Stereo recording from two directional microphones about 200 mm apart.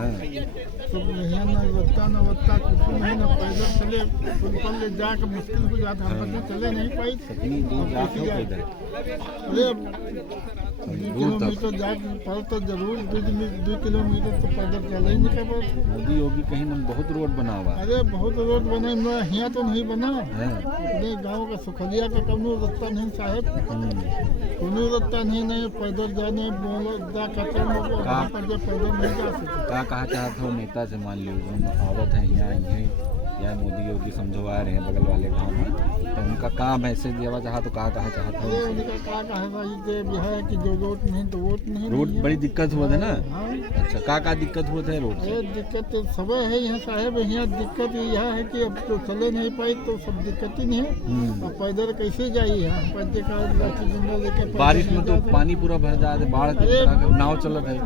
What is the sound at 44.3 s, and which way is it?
Speech, centre (ahead or behind).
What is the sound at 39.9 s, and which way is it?
Speech, 25° left (ahead or behind).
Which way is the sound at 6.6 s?
30° left (ahead or behind).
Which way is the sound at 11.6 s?
25° left (ahead or behind).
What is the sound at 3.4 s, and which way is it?
Speech, 30° left (ahead or behind).